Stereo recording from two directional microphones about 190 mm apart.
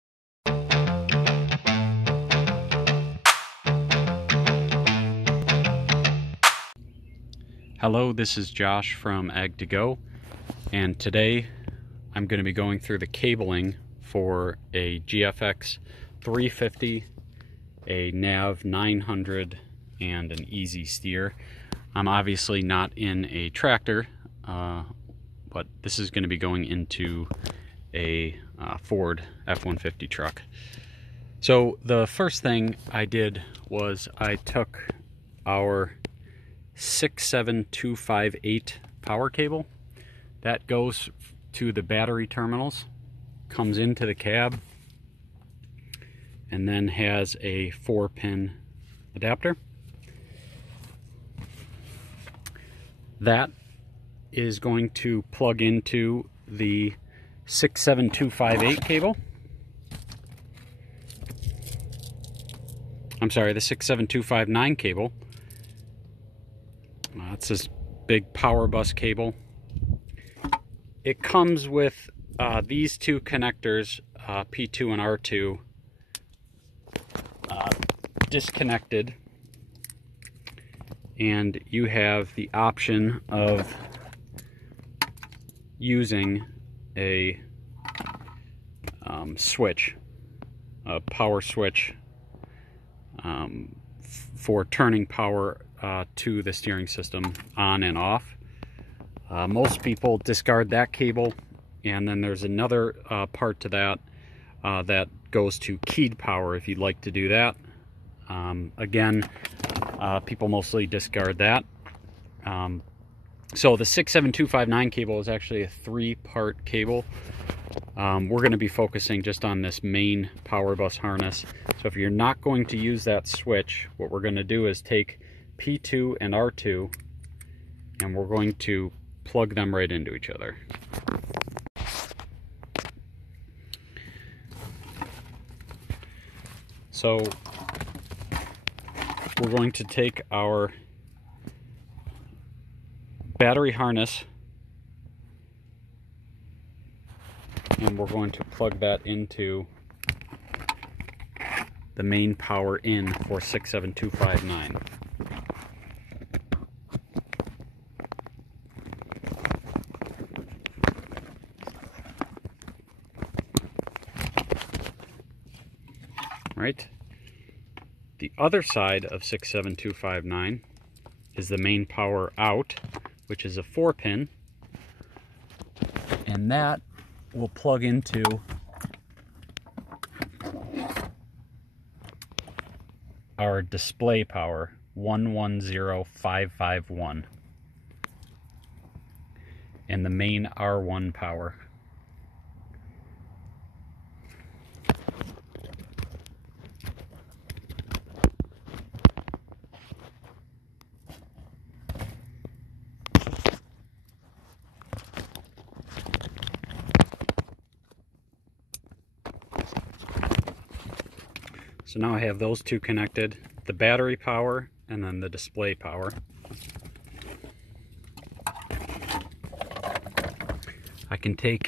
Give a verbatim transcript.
Hello, this is Josh from Ag to Go, and today I'm going to be going through the cabling for a G F X three fifty, a N A V nine hundred, and an Easy Steer. I'm obviously not in a tractor, uh, but this is going to be going into a uh, Ford F one fifty truck. So the first thing I did was I took our six seven two five eight power cable that goes to the battery terminals, comes into the cab, and then has a four pin adapter. That is going to plug into the six seven two five eight cable. I'm sorry, the six seven two five nine cable. Uh, it's this big power bus cable. It comes with uh, these two connectors, uh, P two and R two, uh, disconnected, and you have the option of using a um, switch, a power switch um, for turning power Uh, to the steering system on and off. Uh, most people discard that cable, and then there's another uh, part to that uh, that goes to keyed power if you'd like to do that. Um, again, uh, people mostly discard that. Um, so the six seven two five nine cable is actually a three-part cable. Um, we're going to be focusing just on this main power bus harness. So if you're not going to use that switch, what we're going to do is take P two and R two, and we're going to plug them right into each other. So we're going to take our battery harness and we're going to plug that into the main power in for six seven two five nine. Right. The other side of six seven two five nine is the main power out, which is a four pin, and that will plug into our display power one one zero five five one and the main R one power. So now I have those two connected, the battery power and then the display power. I can take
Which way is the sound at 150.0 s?
15° right (ahead or behind).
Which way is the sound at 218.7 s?
35° left (ahead or behind).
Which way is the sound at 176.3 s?
25° left (ahead or behind).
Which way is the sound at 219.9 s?
20° left (ahead or behind).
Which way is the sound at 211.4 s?
Centre (ahead or behind).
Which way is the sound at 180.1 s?
15° left (ahead or behind).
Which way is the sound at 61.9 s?
20° left (ahead or behind).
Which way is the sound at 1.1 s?
90° left.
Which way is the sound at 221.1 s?
5° left (ahead or behind).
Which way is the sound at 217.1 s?
35° left (ahead or behind).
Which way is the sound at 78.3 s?
20° left (ahead or behind).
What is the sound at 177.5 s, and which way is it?
Speech, 10° left (ahead or behind).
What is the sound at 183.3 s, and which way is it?
Speech, 5° left (ahead or behind).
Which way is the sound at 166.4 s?
10° left (ahead or behind).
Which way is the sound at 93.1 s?
5° left (ahead or behind).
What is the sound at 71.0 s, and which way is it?
Speech, 5° left (ahead or behind).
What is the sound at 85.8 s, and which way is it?
Speech, 15° left (ahead or behind).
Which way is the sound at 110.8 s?
10° left (ahead or behind).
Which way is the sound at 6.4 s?
Centre (ahead or behind).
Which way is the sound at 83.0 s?
10° left (ahead or behind).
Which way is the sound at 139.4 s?
10° left (ahead or behind).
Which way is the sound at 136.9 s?
20° left (ahead or behind).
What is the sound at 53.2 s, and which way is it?
A man's voice, 20° left (ahead or behind).